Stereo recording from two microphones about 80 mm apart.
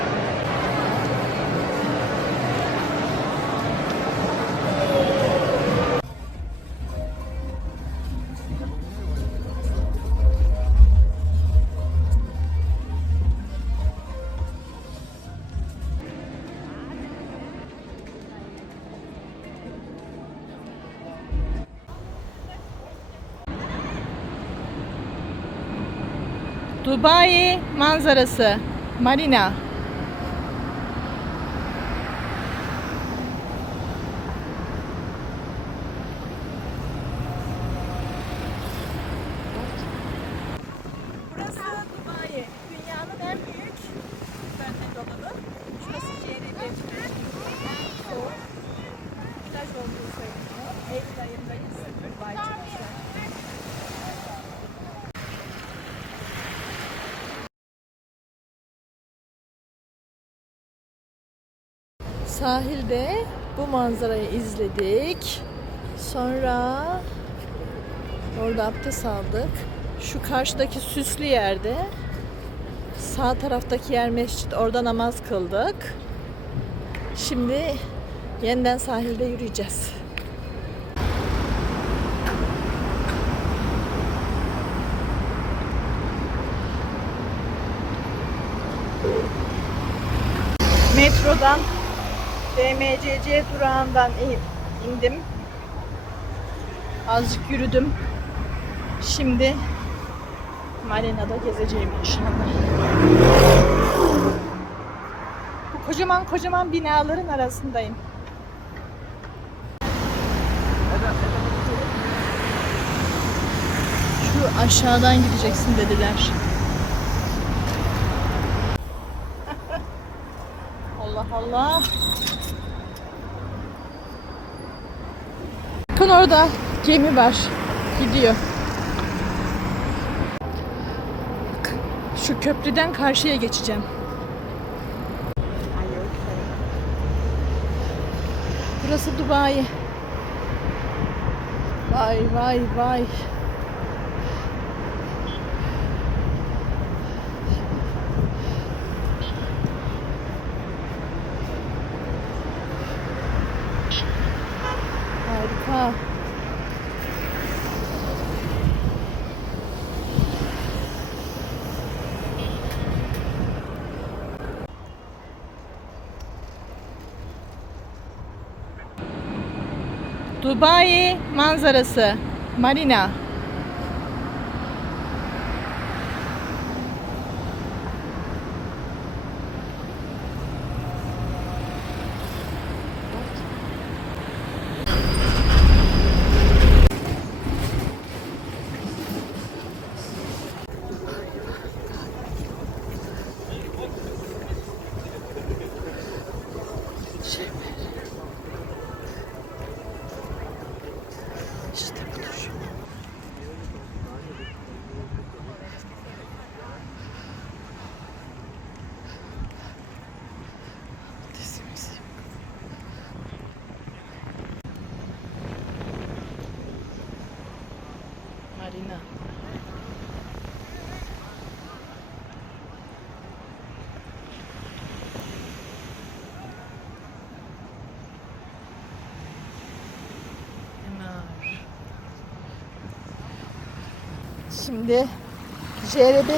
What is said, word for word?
Dubai manzarası, marina. Burası Dubai, dünyanın en büyük bölge doludur. Şurası şehri geçti. Soğuk. Plaj olduğu söyleniyor. Eylül ayındayız. Dubai çıkması. Sahilde bu manzarayı izledik. Sonra orada abdest aldık. Şu karşıdaki süslü yerde, sağ taraftaki yer mescit, orada namaz kıldık. Şimdi yeniden sahilde yürüyeceğiz. Metrodan D M C C durağından indim. Azıcık yürüdüm. Şimdi marinada gezeceğim inşallah. Bu kocaman kocaman binaların arasındayım. Şu aşağıdan gideceksin dediler. Allah Allah. Bakın orada gemi var. Gidiyor. Bak, şu köprüden karşıya geçeceğim. Burası Dubai. Vay vay vay. Harika. Dubai manzarası, marina. Marina. Şimdi J R B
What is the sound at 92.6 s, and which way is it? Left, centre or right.
Speech, centre.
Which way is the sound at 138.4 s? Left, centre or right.
Centre.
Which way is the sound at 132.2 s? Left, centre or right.
Left.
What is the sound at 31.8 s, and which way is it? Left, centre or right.
Vehicle, left.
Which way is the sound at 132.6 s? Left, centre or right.
Left.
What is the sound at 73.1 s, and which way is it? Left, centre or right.
Speech, centre.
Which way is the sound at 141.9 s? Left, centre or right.
Centre.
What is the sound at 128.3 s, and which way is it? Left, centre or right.
Vehicle, centre.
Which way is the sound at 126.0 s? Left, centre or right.
Left.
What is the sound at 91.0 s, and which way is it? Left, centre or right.
Vehicle, centre.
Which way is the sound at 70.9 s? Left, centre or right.
Centre.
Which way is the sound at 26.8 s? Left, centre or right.
Centre.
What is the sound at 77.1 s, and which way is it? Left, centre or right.
Speech, centre.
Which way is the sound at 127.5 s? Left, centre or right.
Centre.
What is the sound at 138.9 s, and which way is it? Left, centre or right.
A woman's voice, centre.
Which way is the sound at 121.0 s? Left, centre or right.
Centre.